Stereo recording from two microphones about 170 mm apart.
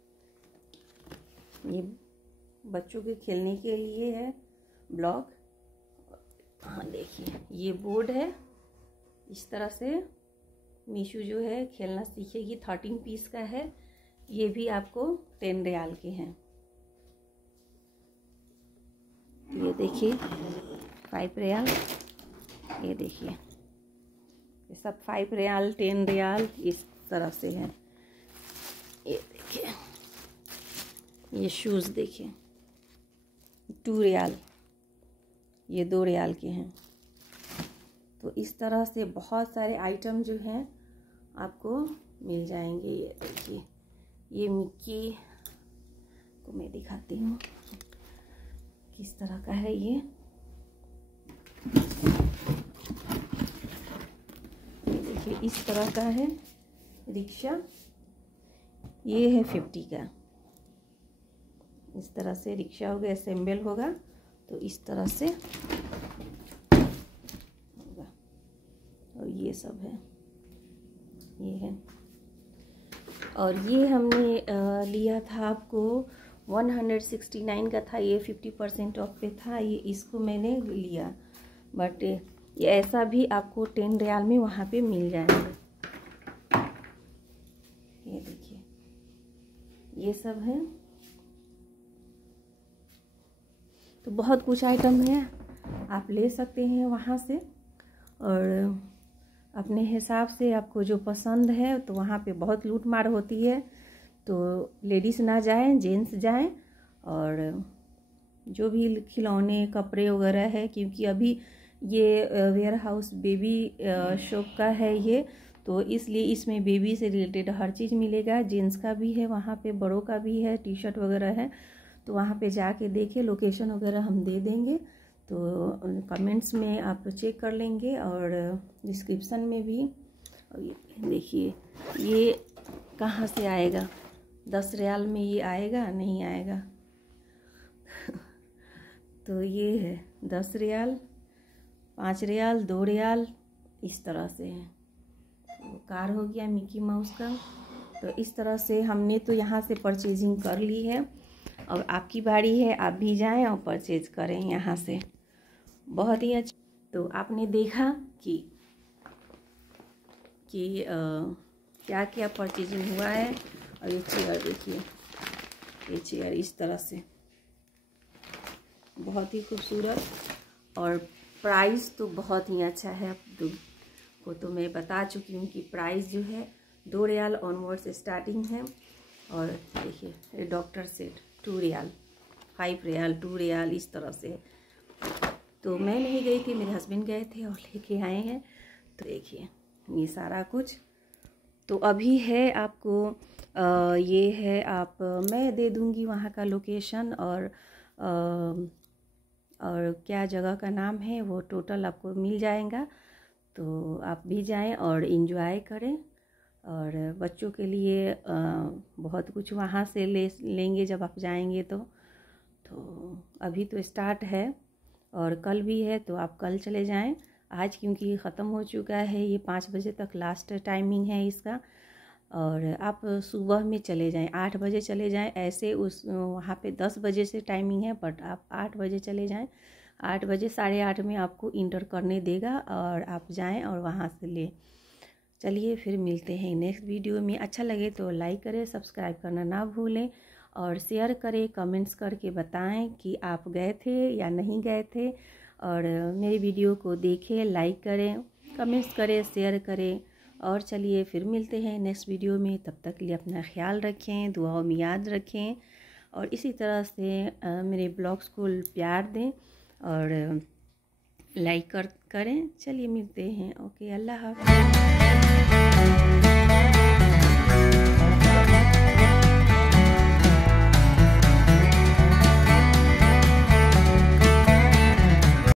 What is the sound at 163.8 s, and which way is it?
Speech, 20° left (ahead or behind).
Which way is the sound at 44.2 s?
10° right (ahead or behind).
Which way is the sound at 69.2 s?
5° left (ahead or behind).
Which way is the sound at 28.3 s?
10° right (ahead or behind).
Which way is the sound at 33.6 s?
Centre (ahead or behind).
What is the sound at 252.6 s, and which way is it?
Speech, 10° right (ahead or behind).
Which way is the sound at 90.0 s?
10° right (ahead or behind).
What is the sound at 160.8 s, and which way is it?
Speech, centre (ahead or behind).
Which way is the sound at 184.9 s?
25° left (ahead or behind).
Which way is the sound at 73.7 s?
15° right (ahead or behind).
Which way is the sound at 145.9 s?
5° right (ahead or behind).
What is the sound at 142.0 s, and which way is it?
A woman's voice, centre (ahead or behind).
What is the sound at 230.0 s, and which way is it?
Speech, 5° right (ahead or behind).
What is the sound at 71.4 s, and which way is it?
Speech, 5° right (ahead or behind).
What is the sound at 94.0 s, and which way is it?
A woman's voice, 5° right (ahead or behind).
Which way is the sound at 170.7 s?
10° right (ahead or behind).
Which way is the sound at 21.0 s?
10° right (ahead or behind).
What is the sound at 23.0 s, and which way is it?
Speech, 10° right (ahead or behind).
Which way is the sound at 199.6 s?
5° right (ahead or behind).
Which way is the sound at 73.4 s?
25° right (ahead or behind).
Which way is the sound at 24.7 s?
10° right (ahead or behind).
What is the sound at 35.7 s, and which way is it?
Speech, centre (ahead or behind).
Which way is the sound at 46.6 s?
10° right (ahead or behind).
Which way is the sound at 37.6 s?
10° right (ahead or behind).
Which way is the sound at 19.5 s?
10° right (ahead or behind).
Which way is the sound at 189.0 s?
5° right (ahead or behind).